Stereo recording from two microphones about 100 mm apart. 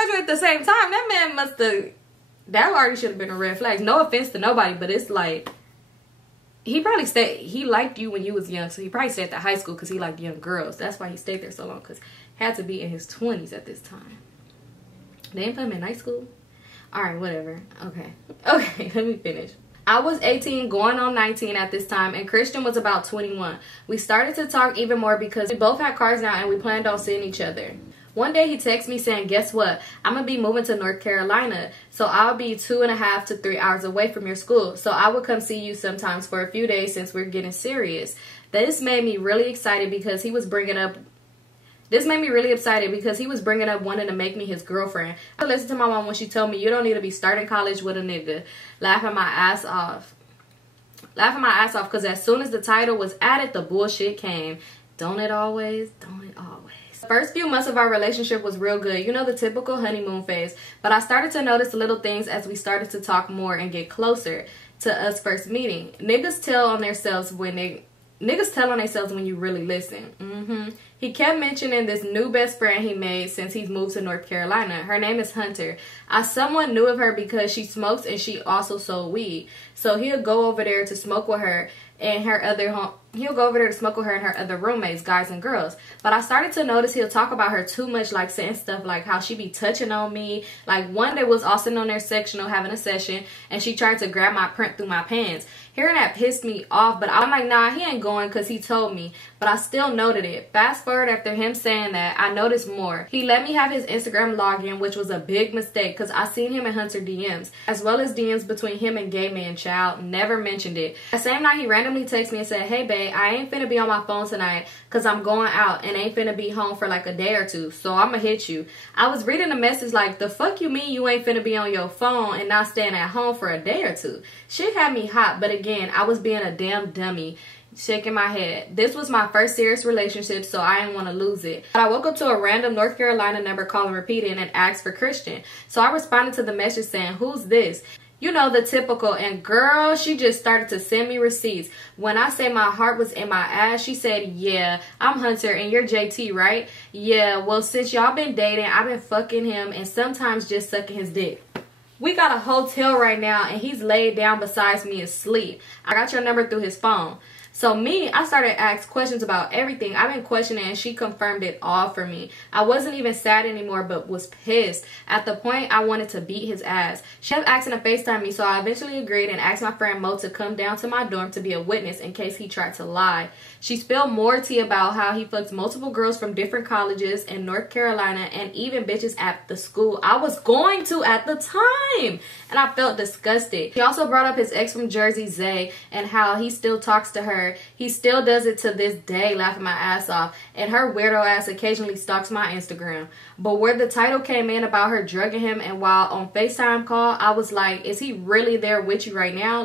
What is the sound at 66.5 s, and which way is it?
Speech, 15° left (ahead or behind).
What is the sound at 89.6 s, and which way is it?
Speech, 15° left (ahead or behind).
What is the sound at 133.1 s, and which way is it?
A woman's voice, 15° left (ahead or behind).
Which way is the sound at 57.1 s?
10° left (ahead or behind).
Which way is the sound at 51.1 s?
10° left (ahead or behind).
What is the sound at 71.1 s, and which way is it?
Speech, 15° left (ahead or behind).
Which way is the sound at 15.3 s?
10° left (ahead or behind).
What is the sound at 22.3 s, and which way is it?
Speech, 15° left (ahead or behind).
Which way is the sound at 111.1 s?
15° left (ahead or behind).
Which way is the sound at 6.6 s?
5° left (ahead or behind).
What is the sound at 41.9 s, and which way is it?
Speech, 10° left (ahead or behind).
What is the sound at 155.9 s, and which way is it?
A woman's voice, 15° left (ahead or behind).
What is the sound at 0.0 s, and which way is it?
A woman's voice, 5° left (ahead or behind).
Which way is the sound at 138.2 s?
15° left (ahead or behind).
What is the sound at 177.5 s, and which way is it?
A woman's voice, 15° left (ahead or behind).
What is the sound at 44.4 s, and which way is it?
A woman's voice, 10° left (ahead or behind).